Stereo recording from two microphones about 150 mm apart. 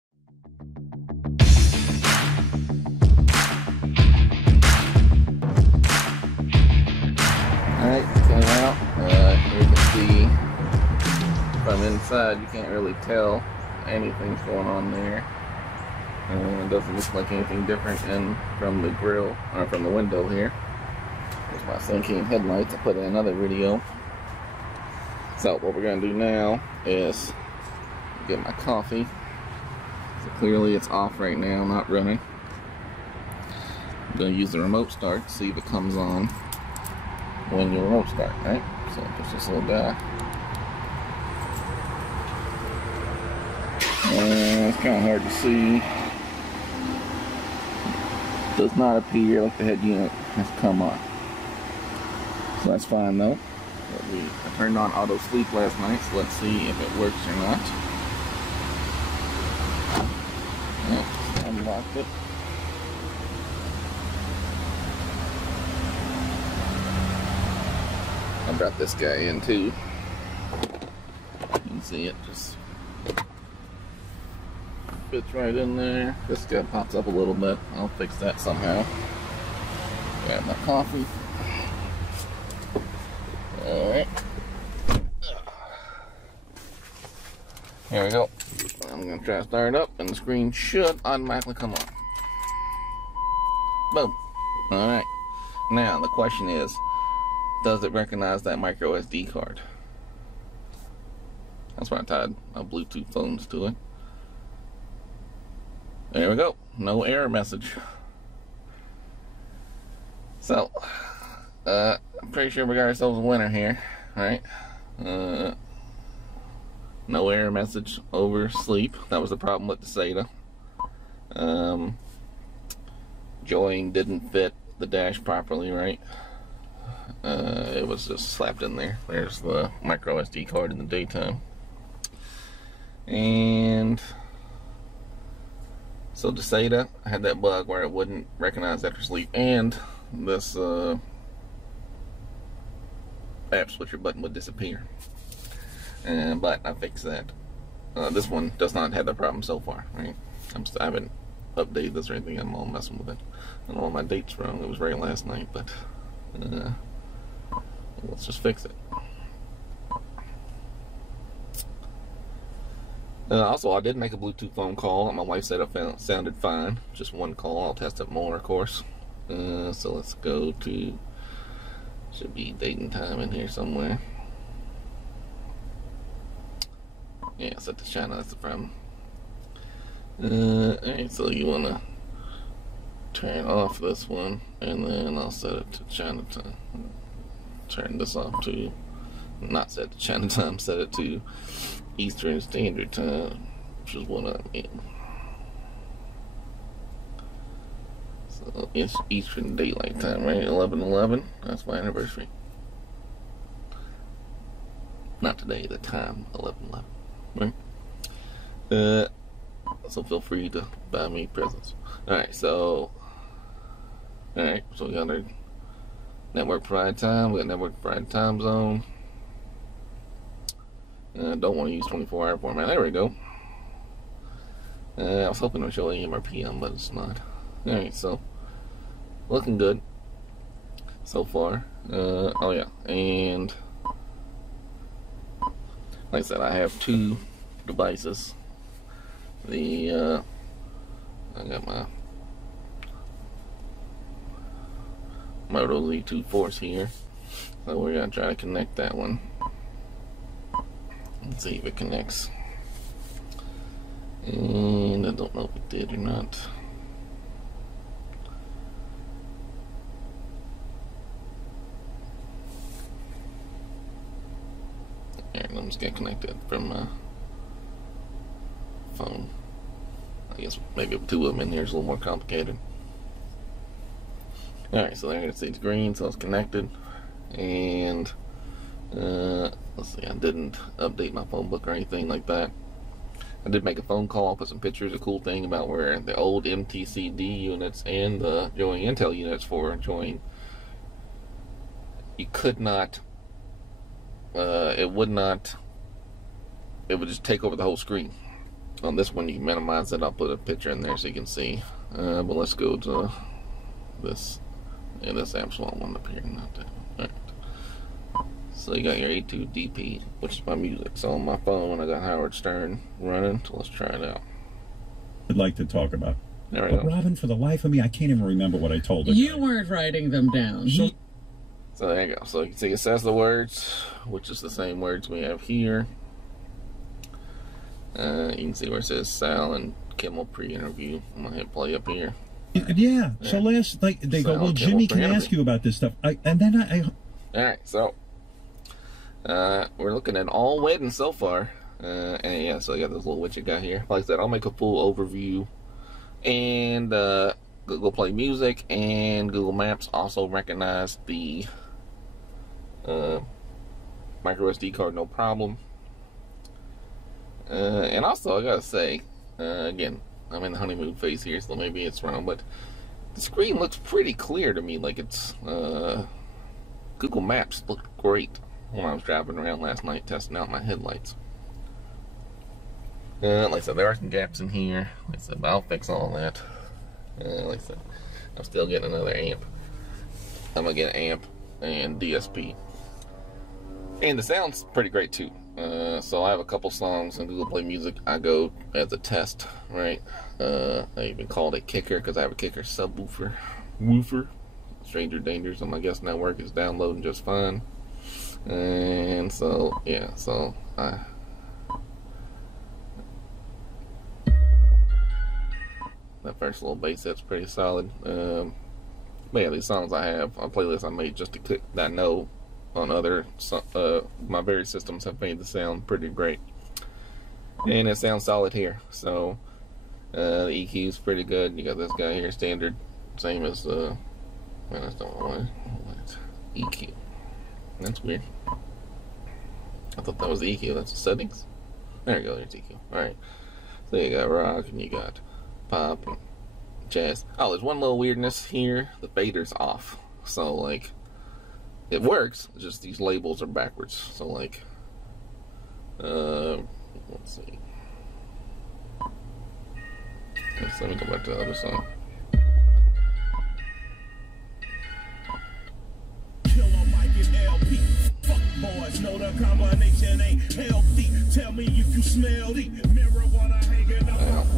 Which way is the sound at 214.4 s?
50° right (ahead or behind).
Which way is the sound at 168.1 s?
50° right (ahead or behind).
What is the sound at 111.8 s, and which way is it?
Speech, 50° right (ahead or behind).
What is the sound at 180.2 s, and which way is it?
Speech, 55° right (ahead or behind).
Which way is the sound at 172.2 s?
50° right (ahead or behind).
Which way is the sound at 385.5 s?
55° right (ahead or behind).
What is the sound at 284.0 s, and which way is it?
Speech, 25° right (ahead or behind).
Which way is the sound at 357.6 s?
50° right (ahead or behind).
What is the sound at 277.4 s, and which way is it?
Speech, 60° right (ahead or behind).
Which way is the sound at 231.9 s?
45° right (ahead or behind).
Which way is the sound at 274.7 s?
50° right (ahead or behind).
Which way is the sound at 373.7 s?
15° right (ahead or behind).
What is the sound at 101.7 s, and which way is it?
Speech, 45° right (ahead or behind).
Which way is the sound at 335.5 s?
35° left (ahead or behind).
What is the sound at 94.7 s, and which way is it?
Speech, 60° right (ahead or behind).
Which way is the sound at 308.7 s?
50° right (ahead or behind).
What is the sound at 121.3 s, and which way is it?
Speech, 45° right (ahead or behind).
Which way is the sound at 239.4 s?
30° right (ahead or behind).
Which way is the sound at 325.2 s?
35° right (ahead or behind).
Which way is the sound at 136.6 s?
35° right (ahead or behind).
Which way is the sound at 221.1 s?
55° right (ahead or behind).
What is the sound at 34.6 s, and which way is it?
Speech, 40° left (ahead or behind).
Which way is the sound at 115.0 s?
35° right (ahead or behind).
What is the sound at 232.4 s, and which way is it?
Speech, 45° right (ahead or behind).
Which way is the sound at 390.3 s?
60° right (ahead or behind).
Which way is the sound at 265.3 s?
55° right (ahead or behind).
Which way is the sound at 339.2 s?
35° right (ahead or behind).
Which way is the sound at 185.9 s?
55° right (ahead or behind).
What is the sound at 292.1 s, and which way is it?
Speech, 55° right (ahead or behind).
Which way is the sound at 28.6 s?
5° left (ahead or behind).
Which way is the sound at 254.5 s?
50° right (ahead or behind).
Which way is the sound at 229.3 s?
50° right (ahead or behind).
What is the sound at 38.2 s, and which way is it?
Speech, 15° left (ahead or behind).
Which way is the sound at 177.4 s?
50° right (ahead or behind).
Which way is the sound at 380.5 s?
70° right (ahead or behind).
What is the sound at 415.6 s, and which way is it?
Speech, 40° right (ahead or behind).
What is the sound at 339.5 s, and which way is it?
Speech, 50° right (ahead or behind).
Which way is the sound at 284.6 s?
50° right (ahead or behind).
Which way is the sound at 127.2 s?
35° right (ahead or behind).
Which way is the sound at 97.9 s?
45° right (ahead or behind).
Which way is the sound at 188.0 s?
60° right (ahead or behind).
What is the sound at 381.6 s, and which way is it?
Speech, 40° right (ahead or behind).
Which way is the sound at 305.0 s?
45° right (ahead or behind).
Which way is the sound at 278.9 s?
45° right (ahead or behind).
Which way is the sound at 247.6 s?
45° right (ahead or behind).